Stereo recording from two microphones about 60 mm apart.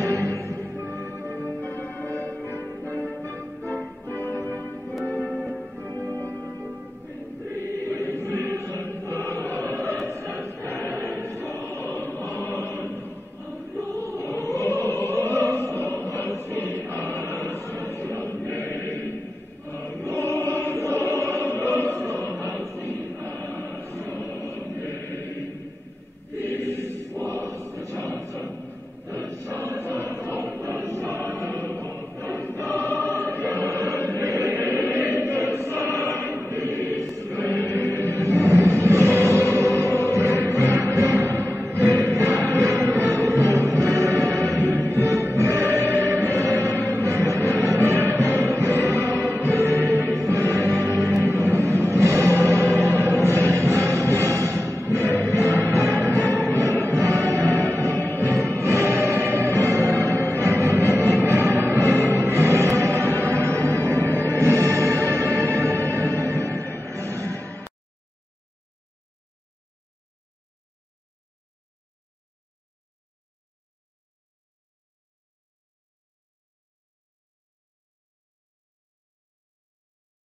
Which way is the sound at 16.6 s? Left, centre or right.
Left.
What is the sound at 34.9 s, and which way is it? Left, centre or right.
Choir, right.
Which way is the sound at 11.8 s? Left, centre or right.
Left.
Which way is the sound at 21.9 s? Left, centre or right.
Right.